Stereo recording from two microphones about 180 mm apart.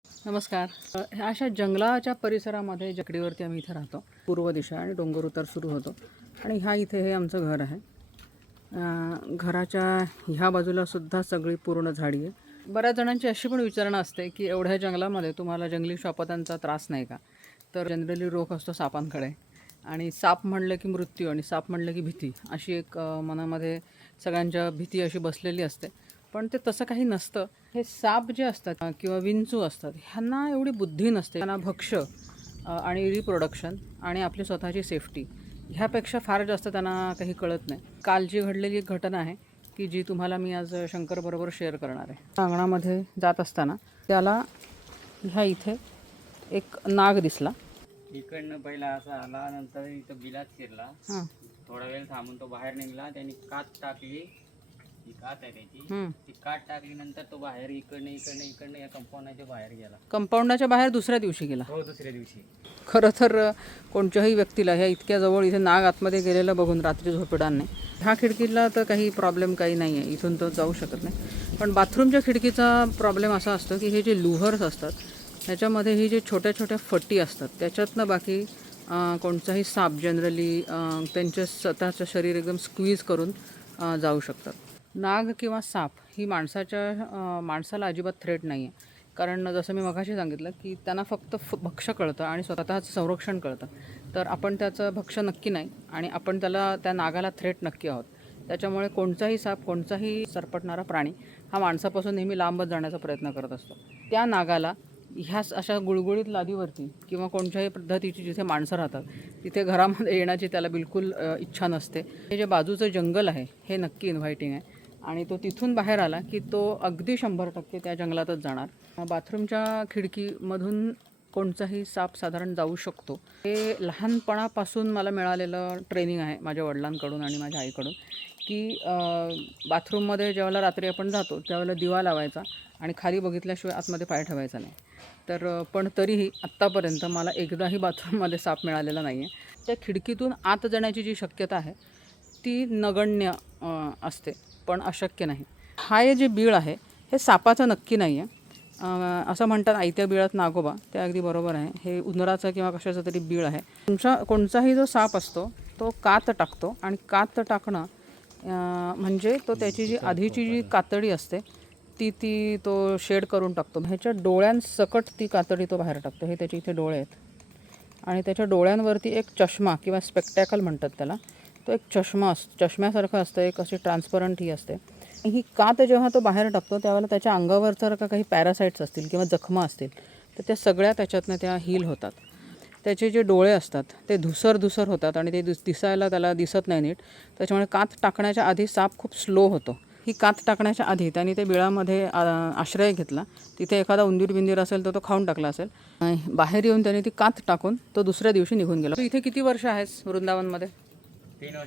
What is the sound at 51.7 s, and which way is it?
Speech, 15° right (ahead or behind).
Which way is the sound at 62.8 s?
Centre (ahead or behind).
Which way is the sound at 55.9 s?
5° right (ahead or behind).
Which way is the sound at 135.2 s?
5° right (ahead or behind).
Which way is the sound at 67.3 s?
5° right (ahead or behind).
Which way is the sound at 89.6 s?
5° right (ahead or behind).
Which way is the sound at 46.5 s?
10° right (ahead or behind).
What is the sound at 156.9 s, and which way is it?
Speech, centre (ahead or behind).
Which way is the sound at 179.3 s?
15° right (ahead or behind).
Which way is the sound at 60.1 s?
5° right (ahead or behind).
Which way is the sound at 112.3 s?
5° right (ahead or behind).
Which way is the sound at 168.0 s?
10° right (ahead or behind).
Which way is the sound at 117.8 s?
5° right (ahead or behind).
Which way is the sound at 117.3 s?
5° left (ahead or behind).